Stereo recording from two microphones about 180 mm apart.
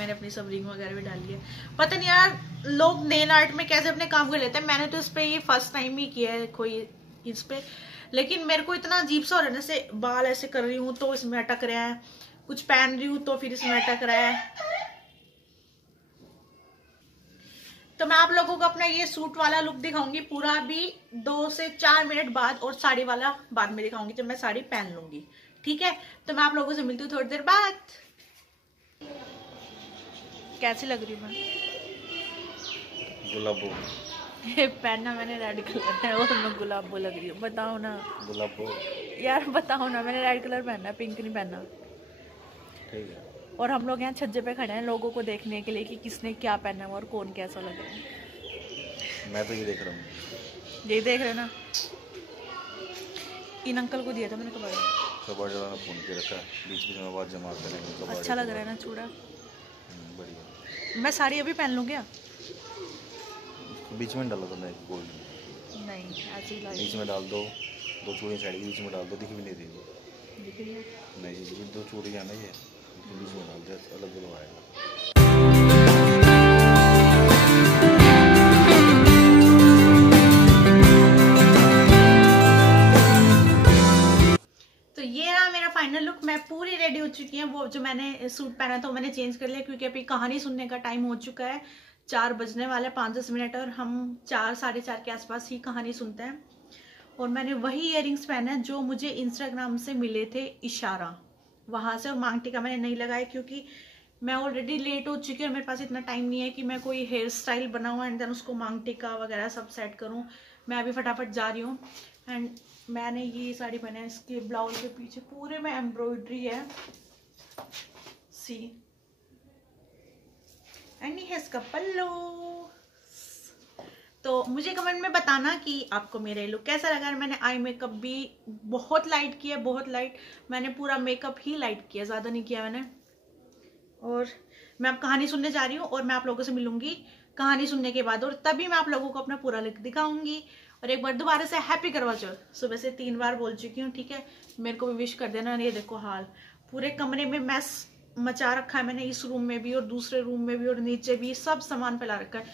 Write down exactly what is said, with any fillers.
मैंने अपनी सब रिंग वगैरह भी डाली है। पता नहीं यार लोग नेल आर्ट में कैसे अपने काम कर लेते हैं। मैंने तो इस पे ये फर्स्ट टाइम ही किया है कोई इस पे, लेकिन मेरे को इतना अजीब सा हो रहा है। जैसे बाल ऐसे कर रही हूँ तो इसमें अटक रहा है, कुछ पहन रही हूँ तो फिर इसमें अटक रहा है। तो मैं आप लोगों को अपना ये सूट वाला लुक दिखाऊंगी पूरा भी दो से चार मिनट बाद, और साड़ी वाला बाद में दिखाऊंगी जब मैं साड़ी पहन लूंगी। ठीक है, तो मैं आप लोगों से मिलती हूँ थोड़ी देर बाद। कैसी लग रही हूँ मैं? गुलाबो पहनना मैंने रेड कलर है और मैं गुलाबो लग रही हूँ। बताओ ना गुलाबो यार, बताओ ना, मैंने रेड कलर पहनना है, पिंक नहीं पहनना। ठीक है। और हम लोग यहाँ छज्जे पे खड़े हैं लोगों को देखने के लिए कि किसने क्या पहना है और कौन कैसा लग रहा है। मैं तो ये देख रहा हूँ। ये देख रहे ना, इन अंकल को दिया था मैंने कबाड़ कबाड़ वाला फोन के रखा, बीच बीच में आवाज जमा करने। अच्छा लग रहा है ना चूड़ा? बढ़िया। मैं साड़ी अभी पहन लूँ क्या? बीच में डाला था मैं गोल्ड। नहीं ऐसे ही बीच में डाल दो, दो चूड़ियाँ साड़ी के बीच में डाल दो, दिख भी नहीं रही। दिख रही है? नहीं, ये दो चूड़ियाँ ना ये बीच में डाल दे, अलग अलग आएगा। तो ये रहा मेरा फाइनल लुक। मैं पूरी रेडी हो चुकी है। वो जो मैंने सूट पहना था वो मैंने चेंज कर लिया क्योंकि अभी कहानी सुनने का टाइम हो चुका है। चार बजने वाले पाँच दस मिनट और हम चार साढ़े चार के आसपास ही कहानी सुनते हैं। और मैंने वही इयररिंग्स पहना है जो मुझे इंस्टाग्राम से मिले थे, इशारा वहाँ से। और मांग टीका मैंने नहीं लगाया क्योंकि मैं ऑलरेडी लेट हो चुकी हूँ और मेरे पास इतना टाइम नहीं है कि मैं कोई हेयर स्टाइल बनाऊँ एंड देन उसको मांग टीका वगैरह सब सेट करूँ। मैं अभी फटाफट जा रही हूँ। एंड मैंने ये साड़ी पहना है, इसके ब्लाउज के पीछे पूरे में एम्ब्रॉयडरी है, सी। एंड ये है इसका पल्लू। तो मुझे कमेंट में बताना कि आपको मेरा लुक कैसा लगा। मैंने आई मेकअप भी बहुत लाइट किया, बहुत लाइट। मैंने पूरा मेकअप ही लाइट किया, ज़्यादा नहीं किया मैंने। और मैं अब कहानी सुनने जा रही हूँ और मैं आप लोगों से मिलूंगी कहानी सुनने के बाद, और तभी मैं आप लोगों को अपना पूरा लुक दिखाऊंगी। और एक बार दोबारा से हैप्पी करवा चौथ सुबह से तीन बार बोल चुकी हूँ। ठीक है, मेरे को भी विश कर देना। ये देखो हाल, पूरे कमरे में मैस मचा रखा है मैंने, इस रूम में भी और दूसरे रूम में भी और नीचे भी सब सामान फैला रखा है।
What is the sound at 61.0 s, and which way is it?
Speech, 5° right (ahead or behind).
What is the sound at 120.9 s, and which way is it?
A woman's voice, centre (ahead or behind).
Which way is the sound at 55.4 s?
15° left (ahead or behind).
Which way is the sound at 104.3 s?
5° left (ahead or behind).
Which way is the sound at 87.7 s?
Centre (ahead or behind).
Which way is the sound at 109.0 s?
Centre (ahead or behind).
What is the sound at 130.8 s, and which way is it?
A woman's voice, centre (ahead or behind).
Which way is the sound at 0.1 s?
Centre (ahead or behind).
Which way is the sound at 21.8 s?
10° left (ahead or behind).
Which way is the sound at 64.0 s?
15° left (ahead or behind).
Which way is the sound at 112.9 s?
Centre (ahead or behind).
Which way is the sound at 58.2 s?
10° right (ahead or behind).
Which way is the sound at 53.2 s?
Centre (ahead or behind).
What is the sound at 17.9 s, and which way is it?
A woman's voice, 5° left (ahead or behind).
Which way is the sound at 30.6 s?
5° right (ahead or behind).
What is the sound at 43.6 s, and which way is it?
A woman's voice, 5° right (ahead or behind).